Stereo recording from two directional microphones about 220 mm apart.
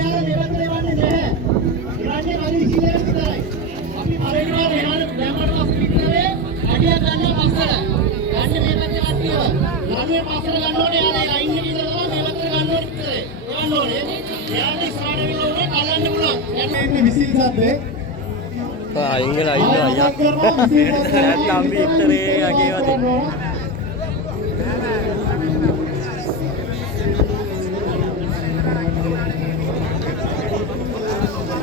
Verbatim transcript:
අයිංගල අයින්නවා අයියා නැත්නම් විතරේ යගේ වදේ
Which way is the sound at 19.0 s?
20° left (ahead or behind).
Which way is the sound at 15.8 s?
45° right (ahead or behind).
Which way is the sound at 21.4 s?
10° left (ahead or behind).